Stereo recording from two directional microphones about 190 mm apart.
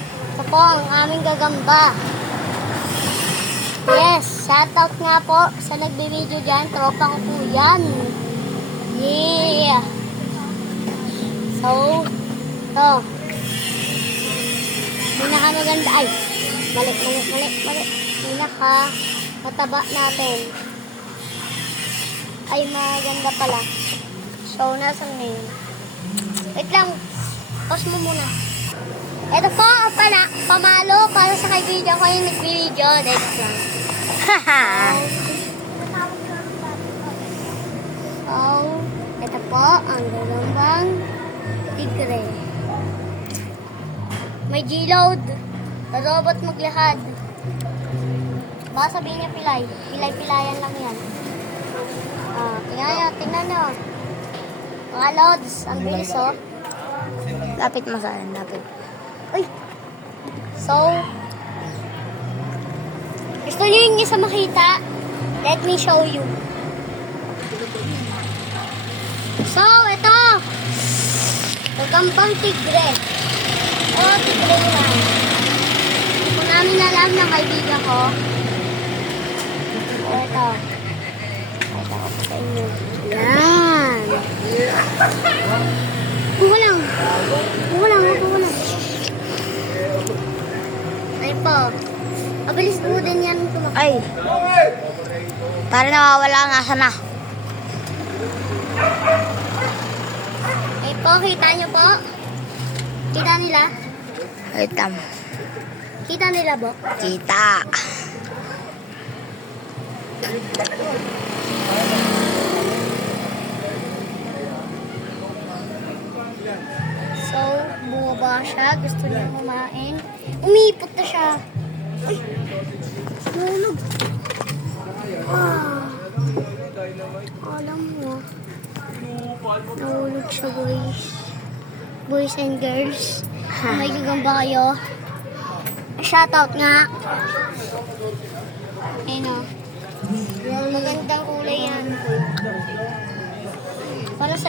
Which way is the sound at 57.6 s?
15° left (ahead or behind).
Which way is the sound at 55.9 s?
20° right (ahead or behind).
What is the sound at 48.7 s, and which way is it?
A woman's voice, 30° right (ahead or behind).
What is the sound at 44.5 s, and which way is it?
A woman's voice, 50° right (ahead or behind).